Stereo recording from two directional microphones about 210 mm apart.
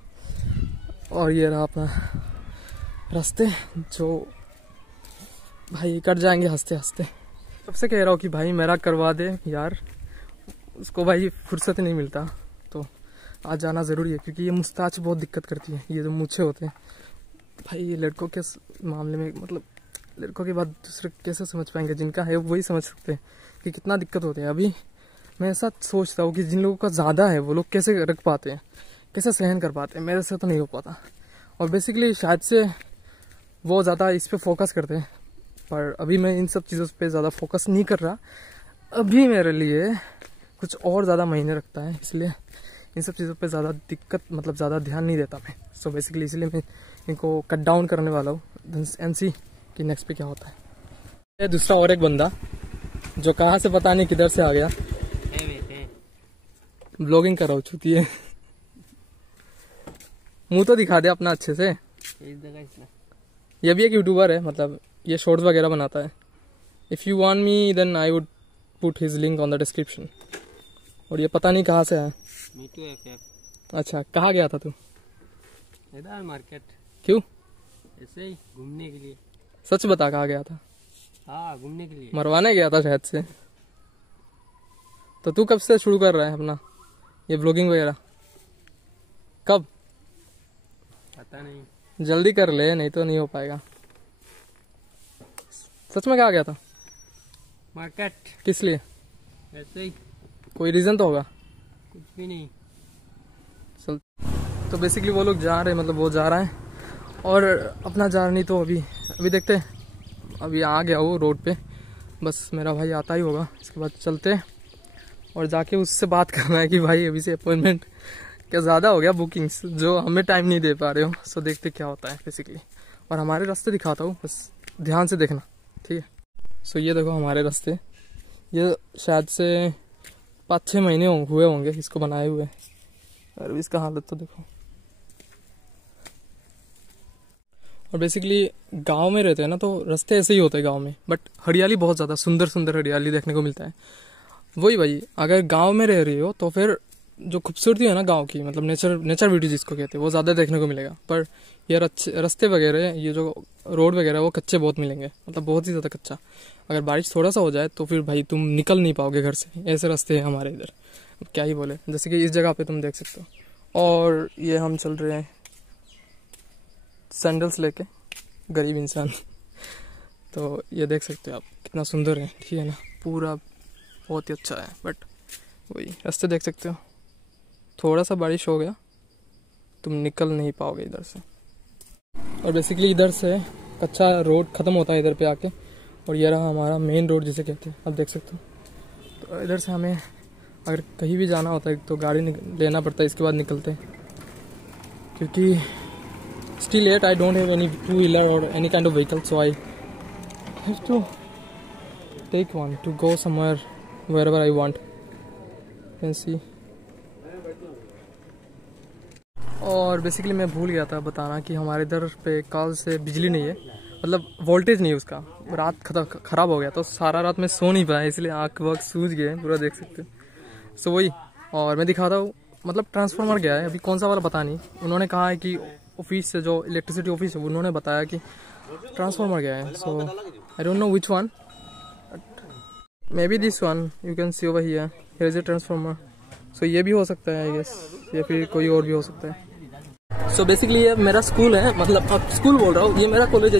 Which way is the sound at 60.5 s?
20° right (ahead or behind).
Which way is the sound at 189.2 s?
15° right (ahead or behind).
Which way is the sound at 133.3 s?
15° right (ahead or behind).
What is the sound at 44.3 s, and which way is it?
Speech, 15° right (ahead or behind).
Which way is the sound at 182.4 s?
25° right (ahead or behind).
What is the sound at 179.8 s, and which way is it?
Speech, 10° right (ahead or behind).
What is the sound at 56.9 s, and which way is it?
Speech, 25° right (ahead or behind).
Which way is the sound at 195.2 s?
20° right (ahead or behind).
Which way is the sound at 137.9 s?
25° right (ahead or behind).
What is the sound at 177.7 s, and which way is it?
Speech, 5° right (ahead or behind).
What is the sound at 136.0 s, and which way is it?
Chop, 55° left (ahead or behind).